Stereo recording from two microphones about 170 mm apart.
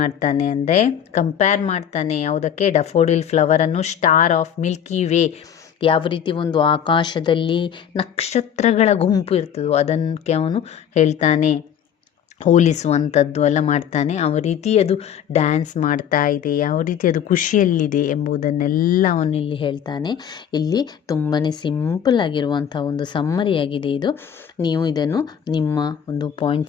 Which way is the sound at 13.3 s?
40° left (ahead or behind).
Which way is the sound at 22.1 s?
25° left (ahead or behind).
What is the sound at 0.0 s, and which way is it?
Speech, 45° left (ahead or behind).